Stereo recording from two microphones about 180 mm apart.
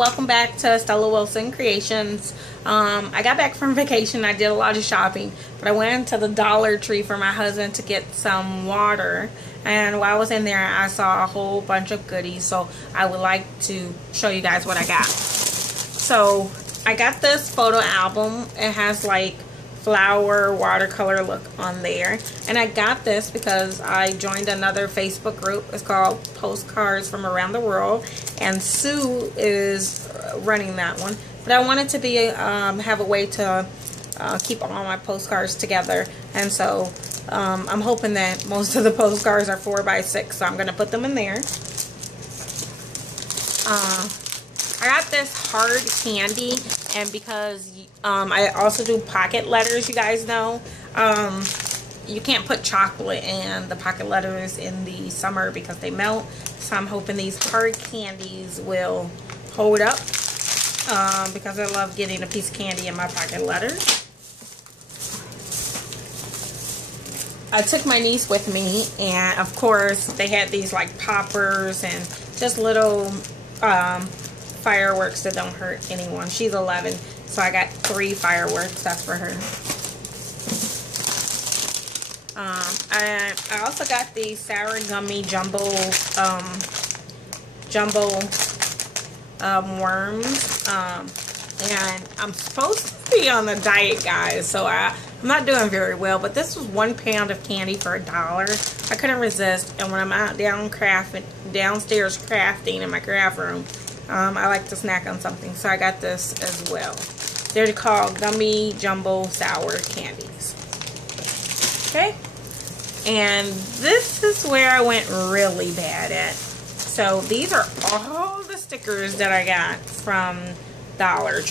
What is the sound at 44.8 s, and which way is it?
A woman's voice, centre (ahead or behind).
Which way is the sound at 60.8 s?
Centre (ahead or behind).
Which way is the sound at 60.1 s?
5° right (ahead or behind).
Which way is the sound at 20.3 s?
Centre (ahead or behind).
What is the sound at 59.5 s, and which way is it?
A woman's voice, 5° left (ahead or behind).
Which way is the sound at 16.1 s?
15° right (ahead or behind).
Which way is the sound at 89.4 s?
Centre (ahead or behind).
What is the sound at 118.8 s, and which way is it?
Speech, centre (ahead or behind).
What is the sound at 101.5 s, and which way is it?
Speech, centre (ahead or behind).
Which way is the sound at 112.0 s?
15° right (ahead or behind).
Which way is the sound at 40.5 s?
Centre (ahead or behind).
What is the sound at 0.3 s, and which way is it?
A woman's voice, 5° right (ahead or behind).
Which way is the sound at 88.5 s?
10° right (ahead or behind).